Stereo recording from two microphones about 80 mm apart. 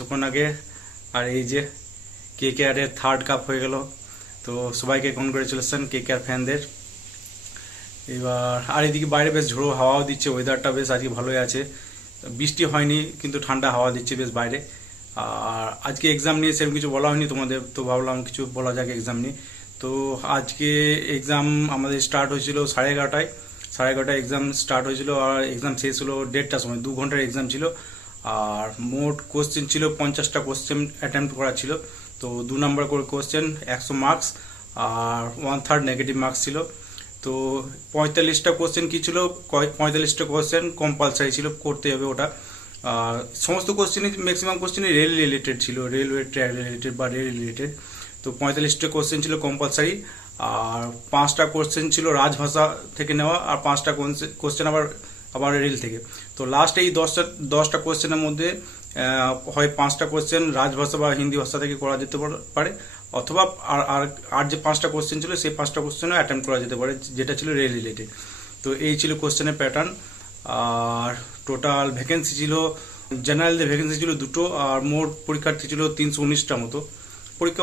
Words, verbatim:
কিছুক্ষণ আগে। আর এই যে কেকেআরের থার্ড কাপ হয়ে গেল, তো সবাইকে কনগ্রেচুলেশন কেকেআর ফ্যানদের। এবার আর এদিকে বাইরে বেশ ঝোড়ো হাওয়াও দিচ্ছে, ওয়েদারটা বেশ আজকে ভালোই আছে, বৃষ্টি হয়নি কিন্তু ঠান্ডা হাওয়া দিচ্ছে বেশ বাইরে। আর আজকে এক্সাম নিয়ে সেরকম কিছু বলা হয়নি তোমাদের, তো ভাবলাম কিছু বলা যাক এক্সাম নিয়ে। তো আজকে এক্সাম আমাদের স্টার্ট হয়েছিল সাড়ে এগারোটায় সাড়ে এগারোটায় এক্সাম স্টার্ট হয়েছিল আর এক্সাম শেষ হলো দেড়টার সময়। দু ঘন্টার এক্সাম ছিল আর মোট কোশ্চেন ছিল পঞ্চাশটা কোশ্চেন অ্যাটেম্প্ট করা ছিল। তো দু নম্বর করে কোশ্চেন, একশো মার্কস আর ওয়ান থার্ড নেগেটিভ মার্কস ছিল। তো পঁয়তাল্লিশটা কোশ্চেন কী ছিল, পঁয়তাল্লিশটা কোশ্চেন কম্পালসারি ছিল, করতে হবে ওটা। আর সমস্ত কোশ্চেনই ম্যাক্সিমাম কোশ্চেনই রেল রিলেটেড ছিল, রেলওয়ে ট্র্যাক রিলেটেড বা রেল রিলেটেড। তো পঁয়তাল্লিশটা কোশ্চেন ছিল কম্পালসারি আর পাঁচটা কোশ্চেন ছিল রাজভাষা থেকে নেওয়া আর পাঁচটা কোশ্চেন আবার আবার রেল থেকে। তো লাস্ট এই দশটা দশটা কোশ্চেনের মধ্যে হয় পাঁচটা কোশ্চেন রাজভাষা বা হিন্দি ভাষা থেকে করা যেতে পারে, অথবা আর আর যে পাঁচটা কোশ্চেন ছিল সেই পাঁচটা কোশ্চেনও অ্যাটেম্প্ট করা যেতে পারে যেটা ছিল রেল রিলেটেড। তো এই ছিল কোশ্চেনের প্যাটার্ন। আর টোটাল ভ্যাকেন্সি ছিল, জেনারেলদের ভ্যাকেন্সি ছিল দুটো আর মোট পরীক্ষার্থী ছিল তিনশো উনিশটা মতো। পরীক্ষা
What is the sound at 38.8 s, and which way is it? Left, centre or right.
Speech, left.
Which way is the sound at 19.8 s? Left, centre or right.
Left.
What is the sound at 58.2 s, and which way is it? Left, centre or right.
Speech, left.